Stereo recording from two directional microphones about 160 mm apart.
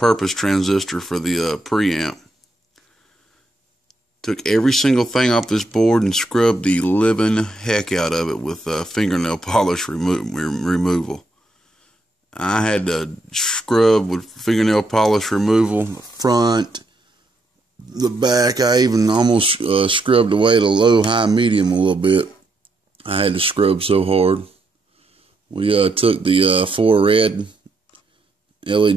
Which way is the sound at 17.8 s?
25° right (ahead or behind).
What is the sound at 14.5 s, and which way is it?
Speech, centre (ahead or behind).